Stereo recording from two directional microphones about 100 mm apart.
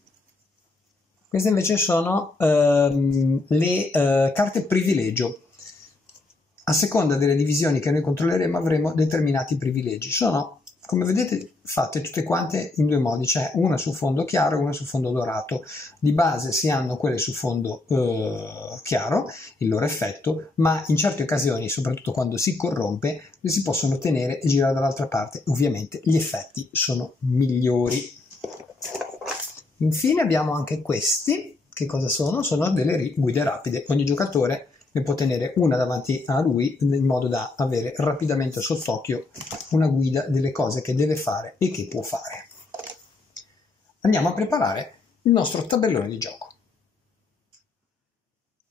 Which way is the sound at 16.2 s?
30° left (ahead or behind).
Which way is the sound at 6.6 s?
30° left (ahead or behind).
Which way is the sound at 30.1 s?
25° left (ahead or behind).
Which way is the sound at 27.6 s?
25° left (ahead or behind).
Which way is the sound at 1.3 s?
25° left (ahead or behind).